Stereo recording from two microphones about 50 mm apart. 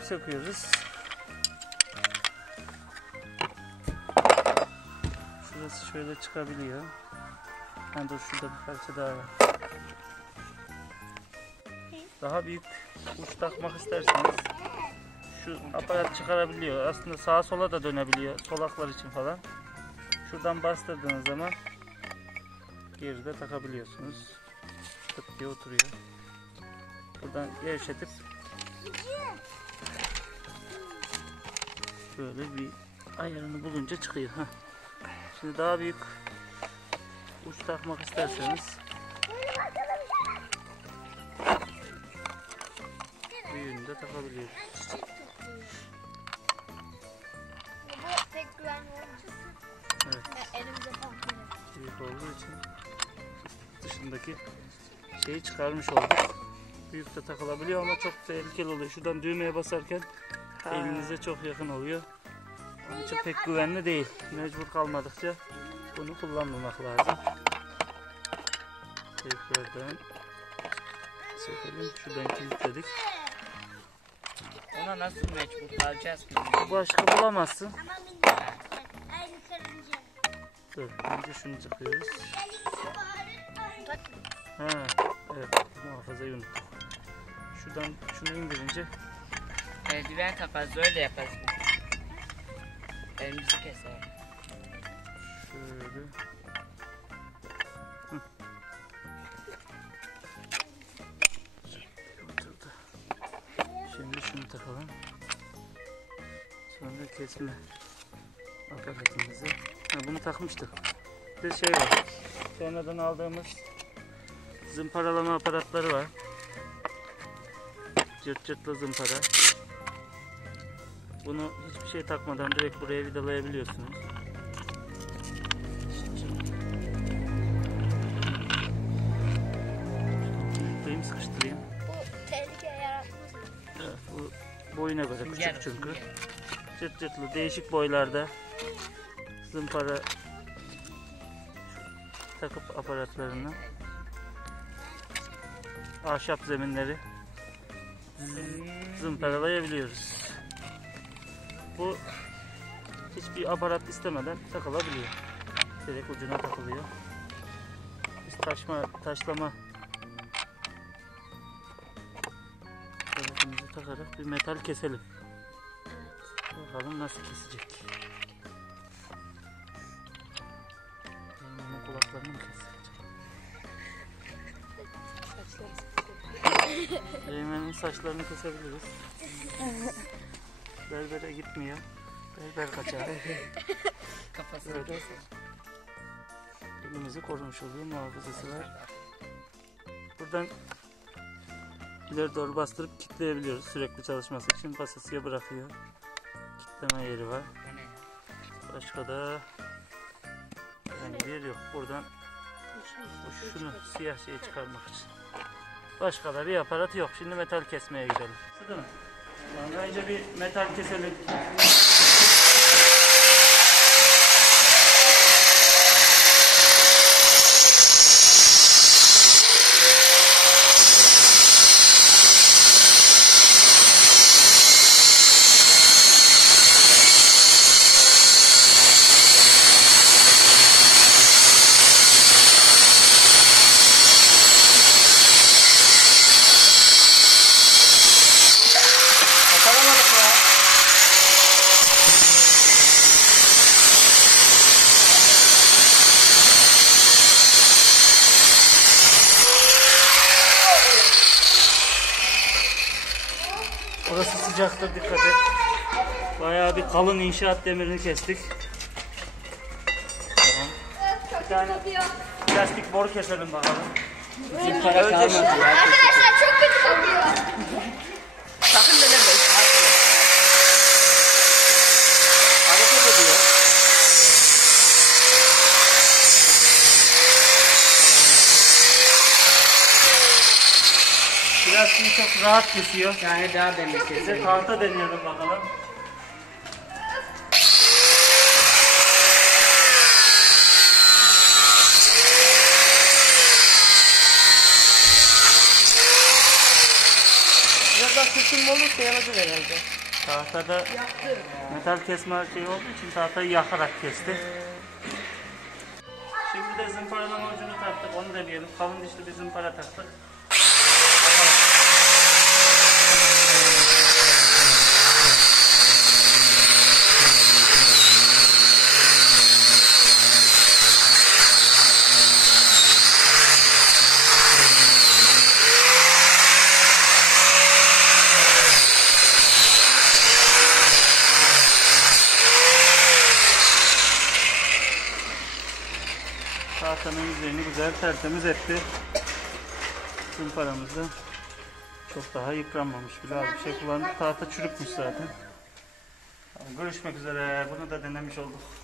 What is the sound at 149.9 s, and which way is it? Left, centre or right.
Music, left.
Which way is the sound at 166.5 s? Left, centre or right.
Centre.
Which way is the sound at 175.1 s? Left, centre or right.
Centre.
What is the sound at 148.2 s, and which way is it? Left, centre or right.
Music, left.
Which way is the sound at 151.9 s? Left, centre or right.
Centre.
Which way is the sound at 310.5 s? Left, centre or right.
Centre.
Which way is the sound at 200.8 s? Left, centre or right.
Centre.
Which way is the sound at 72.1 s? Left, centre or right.
Centre.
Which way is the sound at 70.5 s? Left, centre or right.
Centre.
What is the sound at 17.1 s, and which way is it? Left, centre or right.
Speech, left.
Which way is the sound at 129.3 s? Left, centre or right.
Centre.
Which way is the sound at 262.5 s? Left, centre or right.
Centre.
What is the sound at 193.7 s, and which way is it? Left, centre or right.
Speech, left.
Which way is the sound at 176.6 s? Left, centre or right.
Centre.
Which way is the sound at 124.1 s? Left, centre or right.
Centre.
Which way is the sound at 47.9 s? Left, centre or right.
Centre.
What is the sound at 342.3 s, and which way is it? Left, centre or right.
Speech, centre.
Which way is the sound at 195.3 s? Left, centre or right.
Centre.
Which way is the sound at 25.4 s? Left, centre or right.
Left.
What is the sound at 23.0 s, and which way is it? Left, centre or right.
Speech, centre.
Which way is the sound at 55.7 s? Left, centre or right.
Centre.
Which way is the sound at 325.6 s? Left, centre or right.
Centre.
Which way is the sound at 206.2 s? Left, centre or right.
Centre.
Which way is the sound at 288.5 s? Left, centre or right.
Centre.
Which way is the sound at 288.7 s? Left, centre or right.
Centre.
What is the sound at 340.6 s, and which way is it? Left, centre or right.
A man's voice, centre.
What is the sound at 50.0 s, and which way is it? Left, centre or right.
Music, centre.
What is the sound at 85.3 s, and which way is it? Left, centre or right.
Speech, centre.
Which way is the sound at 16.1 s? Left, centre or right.
Left.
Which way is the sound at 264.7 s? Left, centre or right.
Centre.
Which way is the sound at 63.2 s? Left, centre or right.
Centre.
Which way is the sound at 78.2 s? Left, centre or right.
Centre.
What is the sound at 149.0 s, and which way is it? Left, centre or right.
Speech, centre.